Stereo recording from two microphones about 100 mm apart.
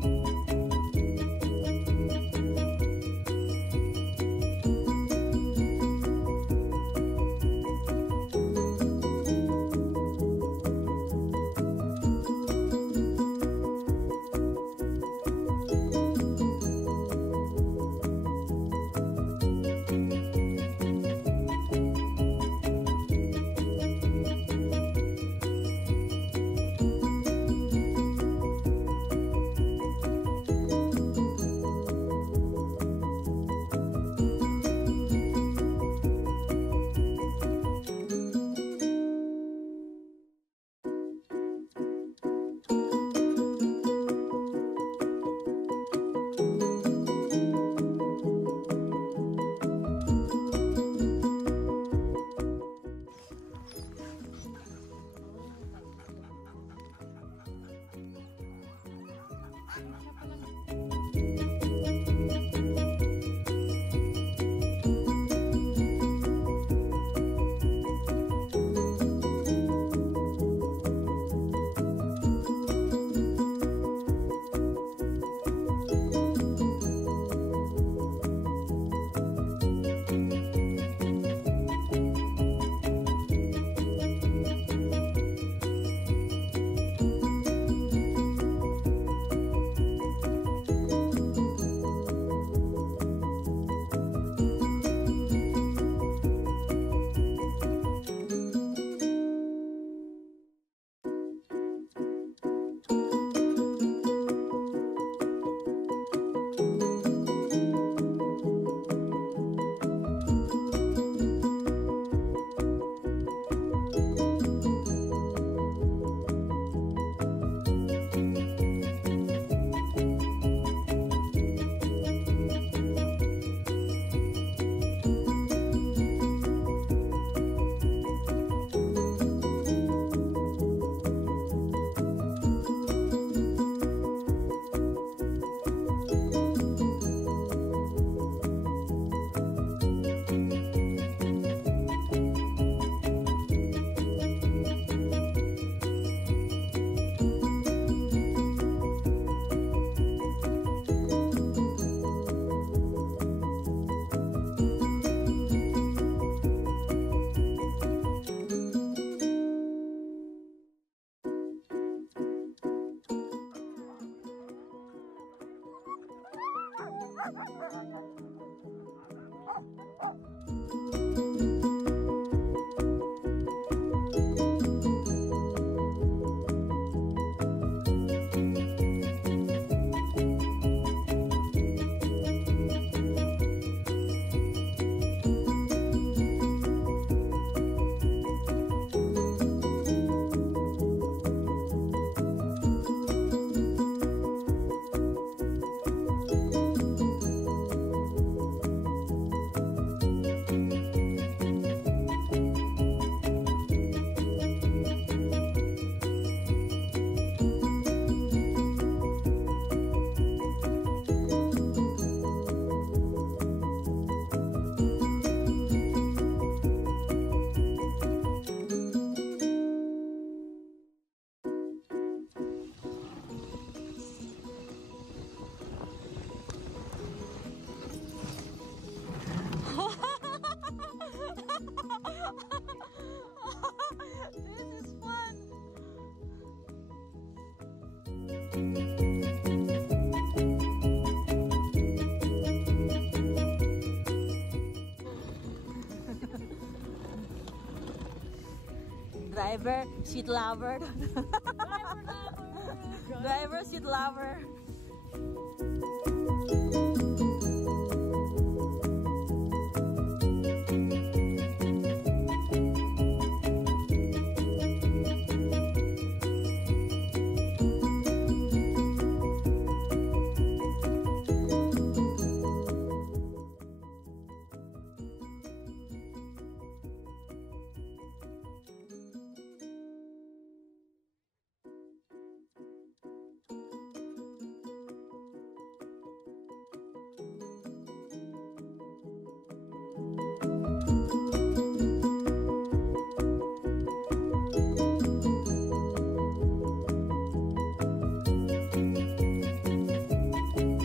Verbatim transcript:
Driver, seat lover. Driver, lover. Driver, seat lover.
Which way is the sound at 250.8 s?
20° right (ahead or behind).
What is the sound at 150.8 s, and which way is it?
Music, centre (ahead or behind).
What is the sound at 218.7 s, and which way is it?
Music, 5° left (ahead or behind).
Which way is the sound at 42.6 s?
10° left (ahead or behind).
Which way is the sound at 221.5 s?
20° right (ahead or behind).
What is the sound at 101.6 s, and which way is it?
Music, 15° right (ahead or behind).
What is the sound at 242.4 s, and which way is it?
Music, centre (ahead or behind).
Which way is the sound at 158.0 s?
5° left (ahead or behind).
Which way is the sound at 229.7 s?
20° left (ahead or behind).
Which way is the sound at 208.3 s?
Centre (ahead or behind).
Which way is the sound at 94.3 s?
Centre (ahead or behind).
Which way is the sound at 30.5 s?
Centre (ahead or behind).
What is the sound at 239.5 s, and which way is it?
Music, 5° right (ahead or behind).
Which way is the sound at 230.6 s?
25° left (ahead or behind).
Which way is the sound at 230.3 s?
45° left (ahead or behind).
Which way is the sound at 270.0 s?
Centre (ahead or behind).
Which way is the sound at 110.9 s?
Centre (ahead or behind).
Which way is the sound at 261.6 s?
Centre (ahead or behind).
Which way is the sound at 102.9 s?
10° left (ahead or behind).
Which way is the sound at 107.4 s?
Centre (ahead or behind).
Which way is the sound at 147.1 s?
5° left (ahead or behind).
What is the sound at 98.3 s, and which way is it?
Music, 5° left (ahead or behind).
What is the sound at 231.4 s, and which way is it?
Music, 30° left (ahead or behind).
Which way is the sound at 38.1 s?
5° left (ahead or behind).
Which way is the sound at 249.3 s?
15° right (ahead or behind).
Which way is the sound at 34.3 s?
Centre (ahead or behind).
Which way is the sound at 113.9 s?
5° left (ahead or behind).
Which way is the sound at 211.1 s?
5° left (ahead or behind).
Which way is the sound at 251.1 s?
25° right (ahead or behind).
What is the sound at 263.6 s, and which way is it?
Music, centre (ahead or behind).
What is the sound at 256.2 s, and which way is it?
Music, centre (ahead or behind).